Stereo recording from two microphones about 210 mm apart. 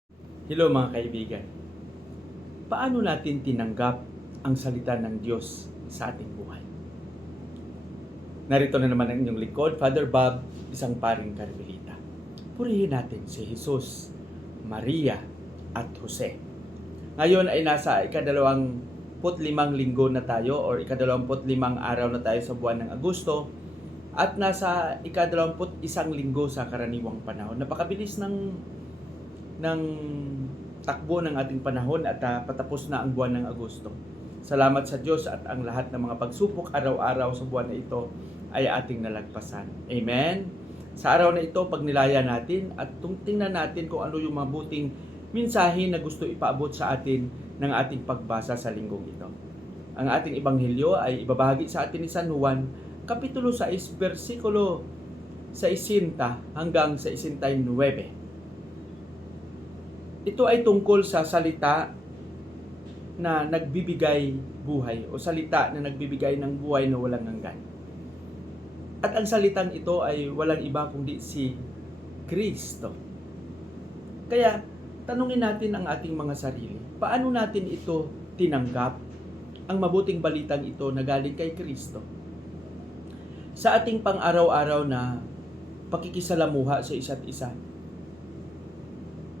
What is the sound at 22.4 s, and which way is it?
Speech, 10° right (ahead or behind).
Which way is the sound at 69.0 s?
10° right (ahead or behind).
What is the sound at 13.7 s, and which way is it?
A man's voice, 5° right (ahead or behind).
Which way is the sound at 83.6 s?
10° right (ahead or behind).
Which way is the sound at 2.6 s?
5° right (ahead or behind).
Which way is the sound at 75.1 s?
10° right (ahead or behind).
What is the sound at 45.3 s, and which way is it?
Speech, 10° right (ahead or behind).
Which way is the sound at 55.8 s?
10° right (ahead or behind).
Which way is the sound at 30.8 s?
10° right (ahead or behind).